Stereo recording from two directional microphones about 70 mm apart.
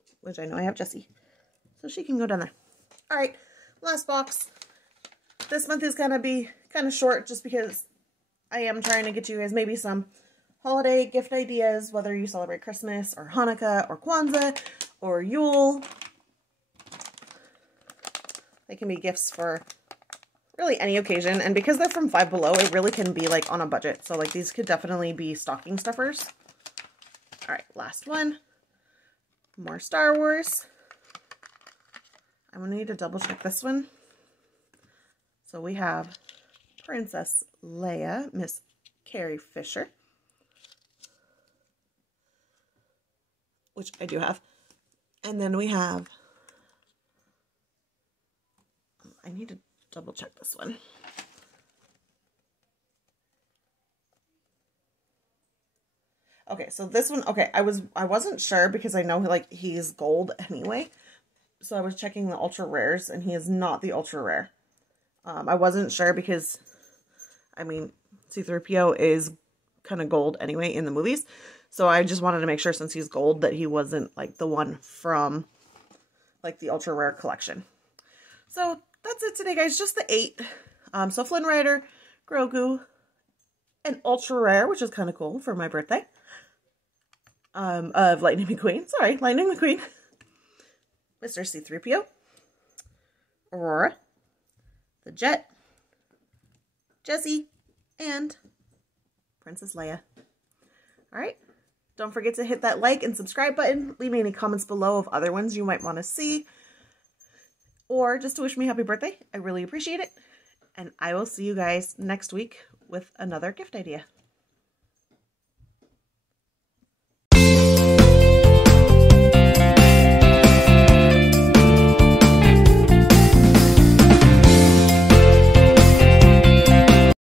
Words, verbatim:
which I know I have Jessie. So she can go down there. All right, last box. This month is going to be kind of short just because I am trying to get you guys maybe some holiday gift ideas, whether you celebrate Christmas or Hanukkah or Kwanzaa or Yule. They can be gifts for really any occasion, and because they're from Five Below, it really can be like on a budget. So like these could definitely be stocking stuffers. All right, last one. More Star Wars. I'm gonna need to double check this one. So we have Princess Leia, Miss Carrie Fisher, which I do have. And then we have, I need to double check this one. Okay, so this one, okay, I was, I wasn't sure because I know like he's gold anyway. So I was checking the ultra rares and he is not the ultra rare. Um, I wasn't sure because, I mean, C three P O is kind of gold anyway in the movies. So I just wanted to make sure since he's gold that he wasn't like the one from like the ultra rare collection. So that's it today, guys. Just the eight. Um, so Flynn Rider, Grogu, and ultra rare, which is kind of cool for my birthday. Um, of Lightning McQueen. Sorry, Lightning McQueen. Mister C three P O. Aurora. The Jet. Jessie. And Princess Leia. Alright. Don't forget to hit that like and subscribe button. Leave me any comments below of other ones you might want to see. Or just to wish me happy birthday. I really appreciate it. And I will see you guys next week with another gift idea.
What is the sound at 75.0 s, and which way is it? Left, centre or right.
Speech, centre.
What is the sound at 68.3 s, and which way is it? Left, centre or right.
Speech, centre.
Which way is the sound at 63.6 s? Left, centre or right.
Right.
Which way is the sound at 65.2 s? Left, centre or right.
Right.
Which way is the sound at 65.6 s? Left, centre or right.
Right.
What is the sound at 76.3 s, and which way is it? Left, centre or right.
Speech, right.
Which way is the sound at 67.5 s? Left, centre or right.
Right.